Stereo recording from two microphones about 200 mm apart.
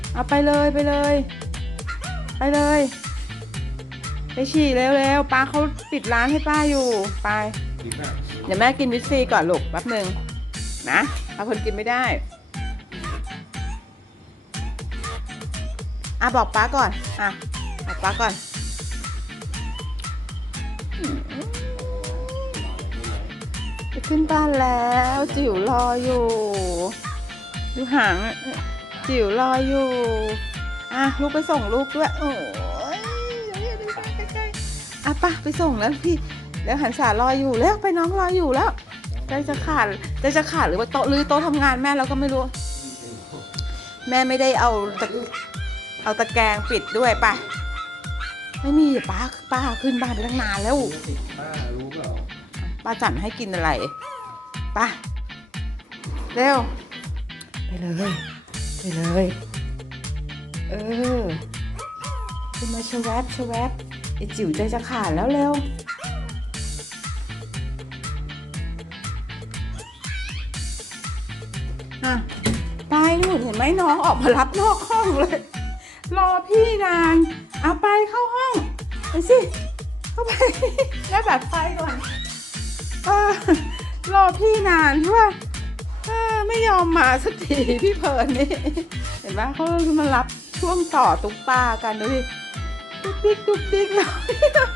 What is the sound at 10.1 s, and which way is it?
Music, centre (ahead or behind).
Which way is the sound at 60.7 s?
Centre (ahead or behind).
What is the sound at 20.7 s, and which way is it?
Music, centre (ahead or behind).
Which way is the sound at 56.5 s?
Centre (ahead or behind).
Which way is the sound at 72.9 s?
25° right (ahead or behind).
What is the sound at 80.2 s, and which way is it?
A child's voice, 15° right (ahead or behind).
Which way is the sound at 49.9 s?
Centre (ahead or behind).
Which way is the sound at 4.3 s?
5° right (ahead or behind).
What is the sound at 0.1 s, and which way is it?
Speech, 10° right (ahead or behind).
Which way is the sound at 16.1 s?
15° right (ahead or behind).